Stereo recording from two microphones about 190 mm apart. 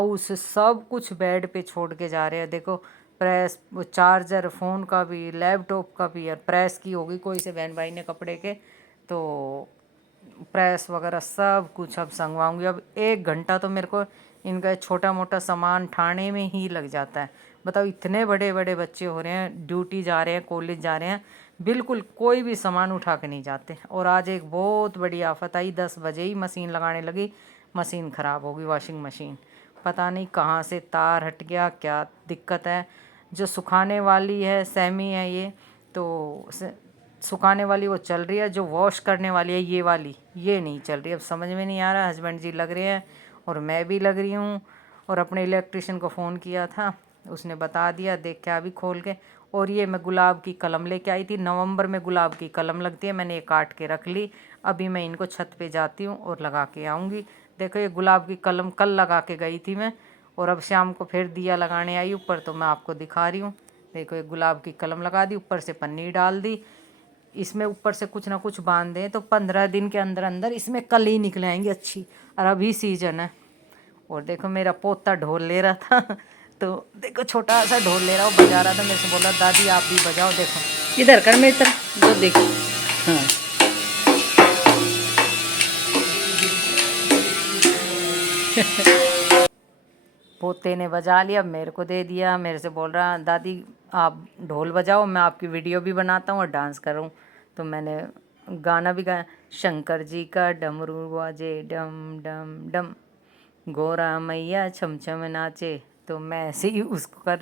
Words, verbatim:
उस सब कुछ बेड पे छोड़ के जा रहे हैं। देखो प्रेस, चार्जर, फ़ोन का भी, लैपटॉप का भी, यार प्रेस की होगी कोई से बहन भाई ने कपड़े के, तो प्रेस वगैरह सब कुछ अब संगवाऊंगी। अब एक घंटा तो मेरे को इनका छोटा मोटा सामान ठाणे में ही लग जाता है। बताओ इतने बड़े बड़े बच्चे हो रहे हैं, ड्यूटी जा रहे हैं, कॉलेज जा रहे हैं, बिल्कुल कोई भी सामान उठा के नहीं जाते। और आज एक बहुत बड़ी आफत आई, दस बजे ही मशीन लगाने लगी, मशीन ख़राब हो गई, वॉशिंग मशीन। पता नहीं कहाँ से तार हट गया, क्या दिक्कत है। जो सुखाने वाली है सेमी है ये, तो सुखाने वाली वो चल रही है, जो वॉश करने वाली है ये वाली ये नहीं चल रही। अब समझ में नहीं आ रहा, हस्बैंड जी लग रहे हैं और मैं भी लग रही हूँ। और अपने इलेक्ट्रिशियन को फ़ोन किया था, उसने बता दिया, देख के अभी खोल के। और ये मैं गुलाब की कलम लेके आई थी, नवंबर में गुलाब की कलम लगती है, मैंने ये काट के रख ली। अभी मैं इनको छत पे जाती हूँ और लगा के आऊँगी। देखो ये गुलाब की कलम कल लगा के गई थी मैं, और अब शाम को फिर दिया लगाने आई ऊपर, तो मैं आपको दिखा रही हूँ। देखो ये गुलाब की कलम लगा दी, ऊपर से पन्नी डाल दी, इसमें ऊपर से कुछ ना कुछ बांध दें तो पंद्रह दिन के अंदर अंदर इसमें कली निकल आएंगी अच्छी। और अभी सीजन है। और देखो मेरा पोता ढोल ले रहा था, तो देखो छोटा सा ढोल ले रहा हो, बजा रहा था। मेरे से बोला दादी आप भी बजाओ। देखो इधर कर मेरी तरफ, जो देखो हाँ पोते ने बजा लिया, मेरे को दे दिया। मेरे से बोल रहा दादी आप ढोल बजाओ, मैं आपकी वीडियो भी बनाता हूँ और डांस करूँ। तो मैंने गाना भी गाया, शंकर जी का डमरू बाजे डम डम डम, गोरा मैया छम छम नाचे। तो मैं ऐसे ही उसको कर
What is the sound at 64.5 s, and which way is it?
A woman's voice, 15° right (ahead or behind).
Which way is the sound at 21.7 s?
10° right (ahead or behind).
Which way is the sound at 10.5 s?
15° right (ahead or behind).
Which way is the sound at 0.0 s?
10° right (ahead or behind).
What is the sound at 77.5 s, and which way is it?
Speech, 25° right (ahead or behind).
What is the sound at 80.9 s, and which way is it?
A woman's voice, 10° right (ahead or behind).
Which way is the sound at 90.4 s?
10° right (ahead or behind).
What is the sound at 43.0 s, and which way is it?
Speech, 15° right (ahead or behind).